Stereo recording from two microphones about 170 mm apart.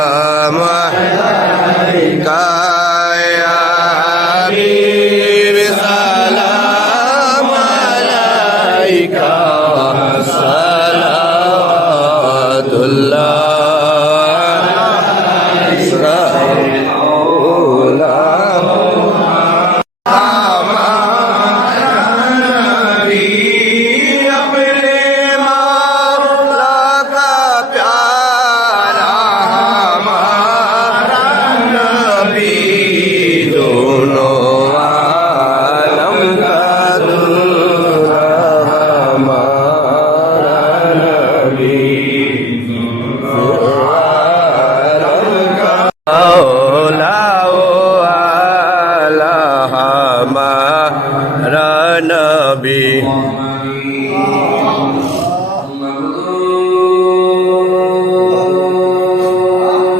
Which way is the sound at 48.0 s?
10° right (ahead or behind).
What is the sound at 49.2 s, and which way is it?
Mantra, 10° right (ahead or behind).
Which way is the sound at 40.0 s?
35° left (ahead or behind).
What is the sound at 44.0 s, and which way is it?
Carnatic music, 40° left (ahead or behind).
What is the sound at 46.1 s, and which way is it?
Mantra, 5° right (ahead or behind).